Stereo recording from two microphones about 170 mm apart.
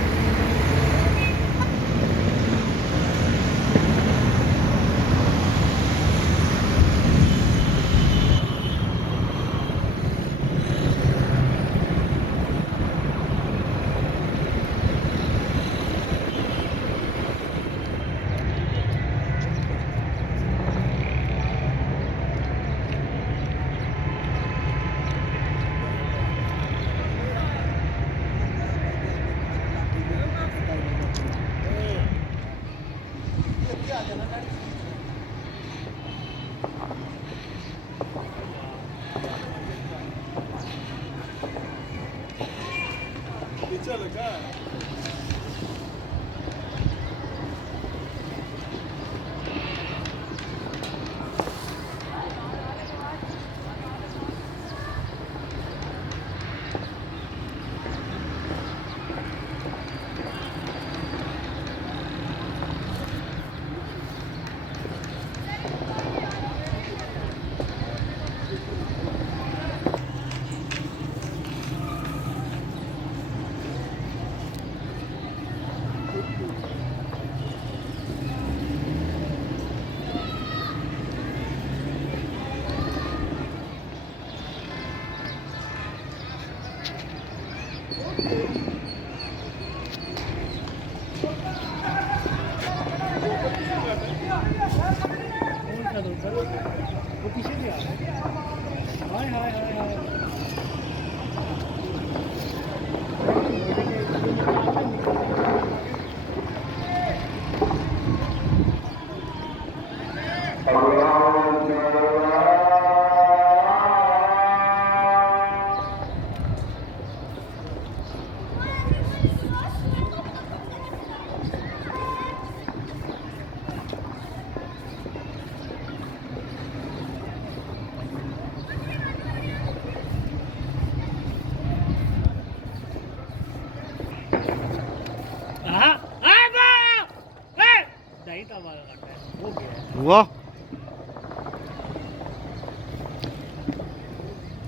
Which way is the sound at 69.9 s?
50° left (ahead or behind).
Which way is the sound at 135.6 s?
60° left (ahead or behind).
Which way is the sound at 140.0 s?
Centre (ahead or behind).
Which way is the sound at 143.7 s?
55° left (ahead or behind).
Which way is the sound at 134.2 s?
60° left (ahead or behind).